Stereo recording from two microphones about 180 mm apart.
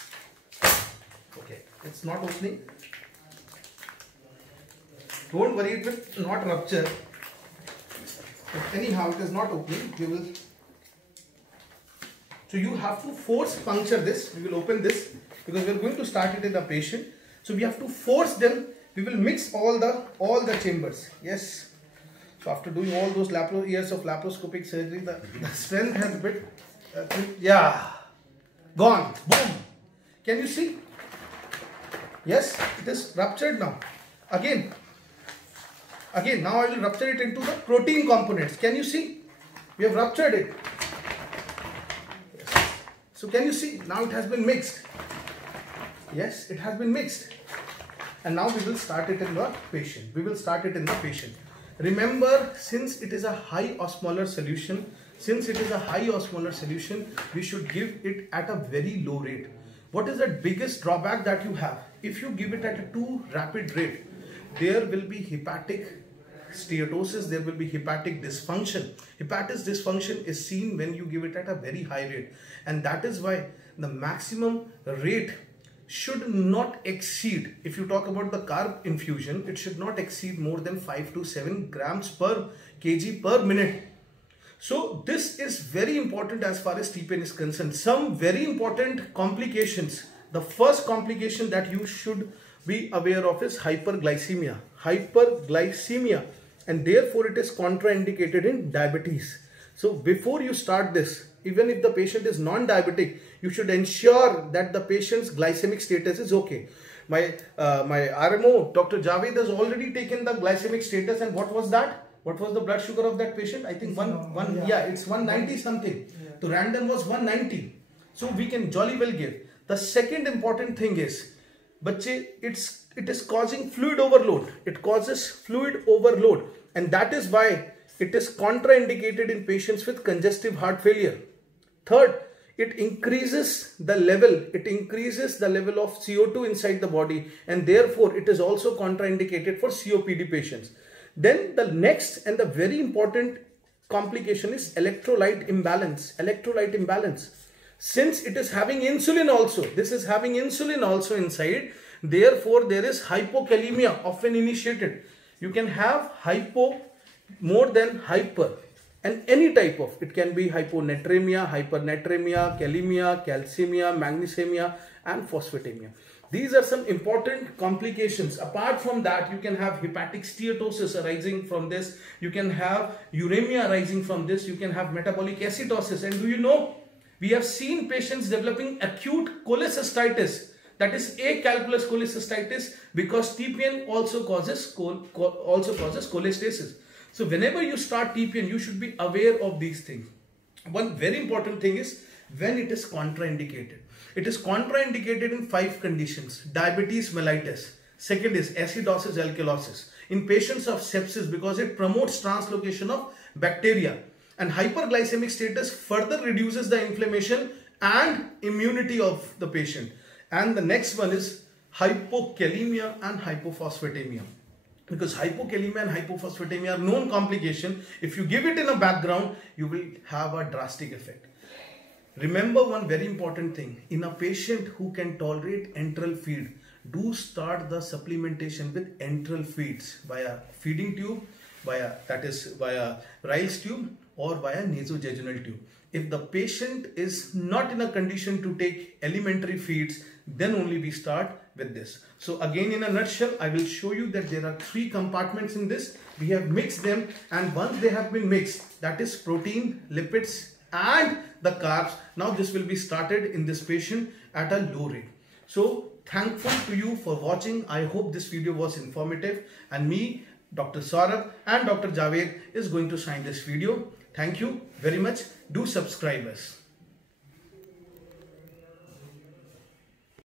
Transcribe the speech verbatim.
Okay, it's not opening. Don't worry, it will not rupture. But anyhow, it is not opening. You will. So you have to force puncture this. We will open this because we are going to start it in the patient. So we have to force them. We will mix all the all the chambers. Yes. So after doing all those lapro years of laparoscopic surgery, the, the strength has been uh, yeah gone. Boom. Can you see? Yes, it is ruptured now. Again. Again, now I will rupture it into the protein components. Can you see? We have ruptured it. Yes. So can you see? Now it has been mixed. Yes, it has been mixed. And now we will start it in the patient. We will start it in the patient. Remember, since it is a high osmolar solution, since it is a high osmolar solution, we should give it at a very low rate. What is the biggest drawback that you have? If you give it at a too rapid rate, there will be hepatic steatosis, there will be hepatic dysfunction. Hepatic dysfunction is seen when you give it at a very high rate, and that is why the maximum rate should not exceed, if you talk about the carb infusion, it should not exceed more than five to seven grams per kg per minute. So this is very important as far as T-pain is concerned. Some very important complications. The first complication that you should be aware of is hyperglycemia. Hyperglycemia, and therefore it is contraindicated in diabetes. So before you start this, even if the patient is non-diabetic, you should ensure that the patient's glycemic status is okay. My uh, my R M O, Doctor Javed, has already taken the glycemic status, and what was that? What was the blood sugar of that patient? I think one, one yeah. yeah, it's one ninety something. Yeah. The random was one ninety. So we can jolly well give. The second important thing is, bache, it's it is causing fluid overload. It causes fluid overload, and that is why it is contraindicated in patients with congestive heart failure. Third, it increases the level, it increases the level of C O two inside the body, and therefore it is also contraindicated for C O P D patients. Then the next and the very important complication is electrolyte imbalance. Electrolyte imbalance. Since it is having insulin also, this is having insulin also inside, therefore there is hypokalemia often initiated. You can have hypo more than hyper, and any type of, it can be hyponatremia, hypernatremia, kalemia, calcemia, magnesemia and phosphatemia. These are some important complications. Apart from that, you can have hepatic steatosis arising from this. You can have uremia arising from this. You can have metabolic acidosis. And do you know, we have seen patients developing acute cholecystitis. That is acalculous cholecystitis, because T-pain also causes also causes cholestasis. So whenever you start T-pain, you should be aware of these things. One very important thing is when it is contraindicated. It is contraindicated in five conditions. Diabetes mellitus. Second is acidosis alkalosis. In patients of sepsis, because it promotes translocation of bacteria. And hyperglycemic status further reduces the inflammation and immunity of the patient. And the next one is hypokalemia and hypophosphatemia. Because hypokalemia and hypophosphatemia are known complications. If you give it in a background, you will have a drastic effect. Remember one very important thing. In a patient who can tolerate enteral feed, do start the supplementation with enteral feeds via feeding tube, via that is via Ryle's tube or via nasojejunal tube. If the patient is not in a condition to take elementary feeds, then only we start with this. So again, in a nutshell, I will show you that there are three compartments in this. We have mixed them, and once they have been mixed, that is protein, lipids and the carbs. Now this will be started in this patient at a low rate. So thankful to you for watching. I hope this video was informative, and me, Doctor Saurabh and Doctor Javed is going to sign this video. Thank you very much. Do subscribe us.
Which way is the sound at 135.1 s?
5° right (ahead or behind).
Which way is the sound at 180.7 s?
Centre (ahead or behind).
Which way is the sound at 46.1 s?
Centre (ahead or behind).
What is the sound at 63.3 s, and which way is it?
Speech, centre (ahead or behind).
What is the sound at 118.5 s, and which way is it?
Speech, 5° left (ahead or behind).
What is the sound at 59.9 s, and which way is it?
Speech, centre (ahead or behind).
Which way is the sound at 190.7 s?
Centre (ahead or behind).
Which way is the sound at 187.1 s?
Centre (ahead or behind).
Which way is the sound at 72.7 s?
Centre (ahead or behind).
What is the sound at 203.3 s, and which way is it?
A man's voice, centre (ahead or behind).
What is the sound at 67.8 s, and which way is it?
Speech, centre (ahead or behind).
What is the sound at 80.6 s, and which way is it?
Speech, centre (ahead or behind).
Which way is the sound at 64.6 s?
Centre (ahead or behind).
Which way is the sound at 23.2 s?
Centre (ahead or behind).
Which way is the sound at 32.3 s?
Centre (ahead or behind).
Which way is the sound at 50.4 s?
5° right (ahead or behind).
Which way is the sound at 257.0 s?
Centre (ahead or behind).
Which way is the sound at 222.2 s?
5° right (ahead or behind).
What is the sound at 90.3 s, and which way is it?
Speech, 5° right (ahead or behind).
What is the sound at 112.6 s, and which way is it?
Speech, 5° right (ahead or behind).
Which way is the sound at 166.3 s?
5° right (ahead or behind).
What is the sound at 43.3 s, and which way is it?
Speech, centre (ahead or behind).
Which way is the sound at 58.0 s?
Centre (ahead or behind).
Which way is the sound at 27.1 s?
Centre (ahead or behind).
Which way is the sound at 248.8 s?
Centre (ahead or behind).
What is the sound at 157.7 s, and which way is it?
Speech, 5° right (ahead or behind).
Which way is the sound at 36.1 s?
Centre (ahead or behind).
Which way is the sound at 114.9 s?
25° left (ahead or behind).